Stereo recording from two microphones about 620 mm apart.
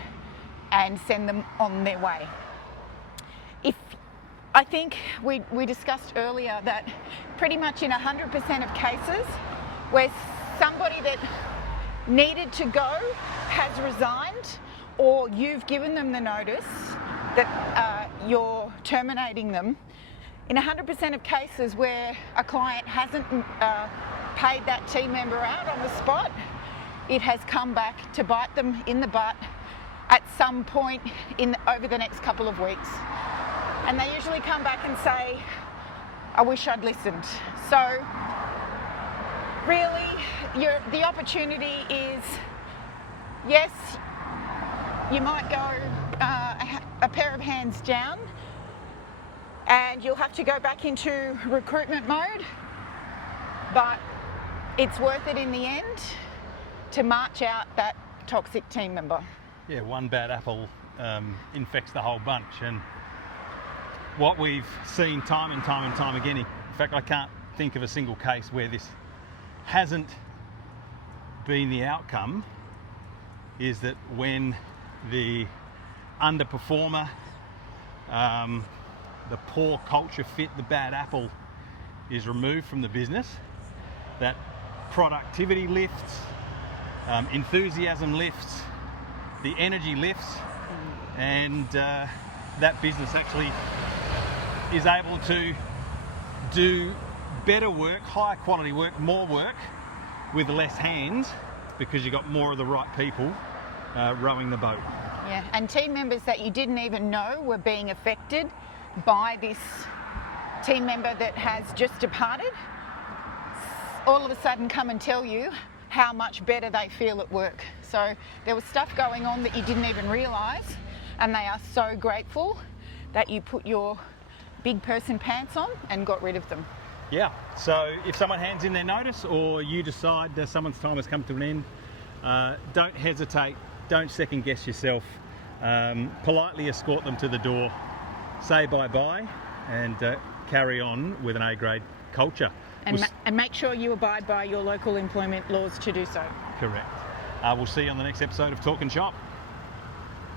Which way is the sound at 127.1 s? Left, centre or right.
Right.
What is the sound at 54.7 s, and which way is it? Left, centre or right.
Speech, left.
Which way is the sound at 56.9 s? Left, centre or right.
Left.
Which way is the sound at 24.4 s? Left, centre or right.
Left.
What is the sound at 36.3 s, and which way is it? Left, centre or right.
Speech, left.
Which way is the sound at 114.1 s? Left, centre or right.
Left.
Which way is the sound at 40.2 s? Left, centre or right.
Left.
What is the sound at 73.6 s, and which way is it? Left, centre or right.
Speech, right.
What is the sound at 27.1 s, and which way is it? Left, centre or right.
Speech, left.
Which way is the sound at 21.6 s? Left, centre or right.
Left.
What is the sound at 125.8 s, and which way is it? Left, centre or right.
Speech, left.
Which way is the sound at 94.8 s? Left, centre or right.
Right.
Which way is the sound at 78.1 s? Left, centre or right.
Right.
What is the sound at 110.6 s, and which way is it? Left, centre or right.
Speech, left.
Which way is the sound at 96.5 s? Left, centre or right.
Right.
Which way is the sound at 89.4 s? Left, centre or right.
Right.